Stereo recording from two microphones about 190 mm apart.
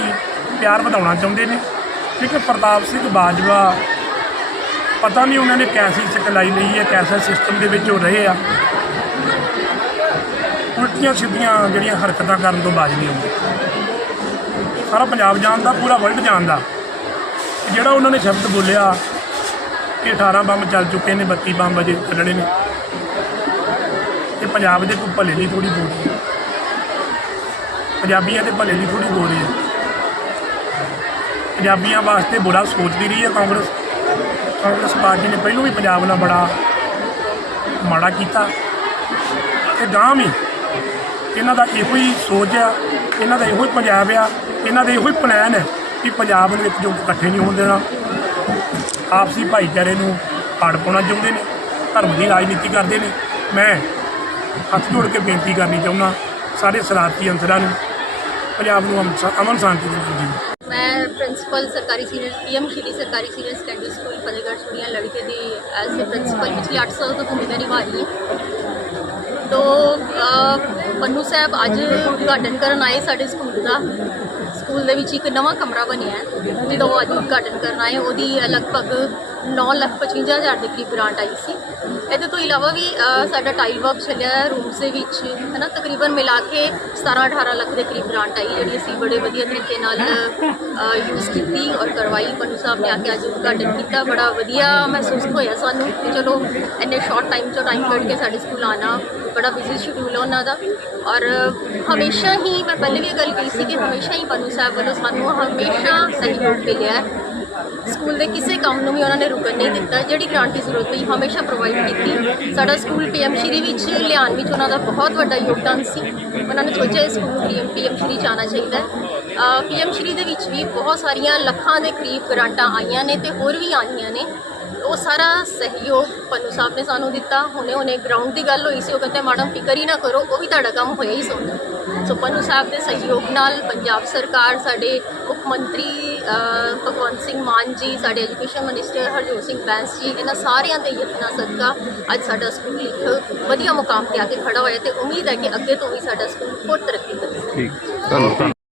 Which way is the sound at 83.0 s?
Centre (ahead or behind).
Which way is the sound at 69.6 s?
Centre (ahead or behind).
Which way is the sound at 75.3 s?
Centre (ahead or behind).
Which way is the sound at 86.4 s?
25° right (ahead or behind).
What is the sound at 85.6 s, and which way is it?
Speech, centre (ahead or behind).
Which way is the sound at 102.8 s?
Centre (ahead or behind).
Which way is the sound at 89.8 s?
Centre (ahead or behind).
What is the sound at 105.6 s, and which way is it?
Speech, 5° right (ahead or behind).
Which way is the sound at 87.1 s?
Centre (ahead or behind).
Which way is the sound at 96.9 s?
Centre (ahead or behind).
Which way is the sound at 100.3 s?
Centre (ahead or behind).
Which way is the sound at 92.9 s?
Centre (ahead or behind).